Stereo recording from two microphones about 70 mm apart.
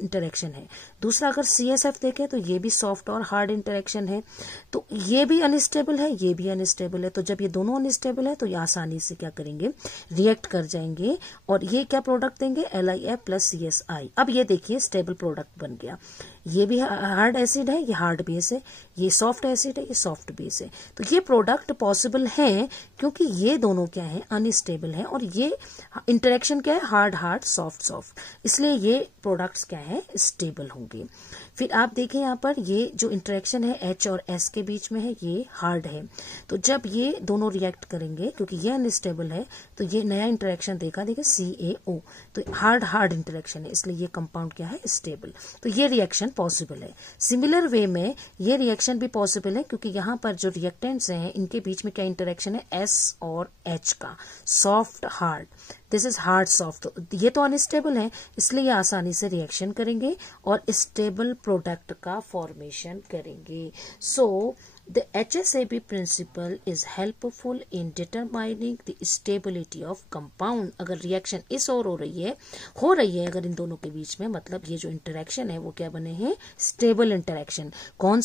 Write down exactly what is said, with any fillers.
Interaction है। दूसरा अगर सी एस एफ देखें तो ये भी सॉफ्ट और हार्ड इंटरेक्शन है, तो ये भी अनस्टेबल है, ये भी अनस्टेबल है। तो जब ये दोनों अनस्टेबल है तो ये आसानी से क्या करेंगे, रिएक्ट कर जाएंगे और ये क्या प्रोडक्ट देंगे, L I F plus C S I. अब ये देखिए स्टेबल प्रोडक्ट बन गया। ये भी हार्ड एसिड है, ये हार्ड बेस है, ये सॉफ्ट एसिड है, ये सॉफ्ट बेस है। तो ये प्रोडक्ट पॉसिबल है क्योंकि ये दोनों क्या है, अनस्टेबल है और ये इंटरेक्शन क्या है, हार्ड हार्ड सॉफ्ट सॉफ्ट, इसलिए ये प्रोडक्ट्स क्या है, स्टेबल होंगे। फिर आप देखें यहाँ पर ये जो इंटरेक्शन है H और S के बीच में है, ये हार्ड है। तो जब ये दोनों रिएक्ट करेंगे, क्योंकि ये अनस्टेबल है, तो ये नया इंटरेक्शन देखा देखिए सी ए ओ, तो हार्ड हार्ड इंटरेक्शन है, इसलिए ये कंपाउंड क्या है, स्टेबल। तो ये रिएक्शन पॉसिबल है। सिमिलर वे में ये रिएक्शन भी पॉसिबल है क्योंकि यहाँ पर जो रिएक्टेंट्स हैं इनके बीच में क्या इंटरेक्शन है, S और H का, soft hard, this is hard soft. तो ये तो अनस्टेबल है, इसलिए ये आसानी से रिएक्शन करेंगे और स्टेबल प्रोडक्ट का फॉर्मेशन करेंगे। So the H S A B principal is helpful in determining the stability of compound. अगर रिएक्शन इस और हो रही है हो रही है अगर इन दोनों के बीच में, मतलब ये जो इंटरेक्शन है वो क्या बने हैं, स्टेबल इंटरेक्शन। कौन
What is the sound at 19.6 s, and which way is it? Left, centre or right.
Speech, left.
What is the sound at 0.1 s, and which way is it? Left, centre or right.
Speech, left.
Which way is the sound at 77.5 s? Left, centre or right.
Left.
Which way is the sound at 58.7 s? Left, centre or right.
Left.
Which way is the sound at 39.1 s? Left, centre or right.
Left.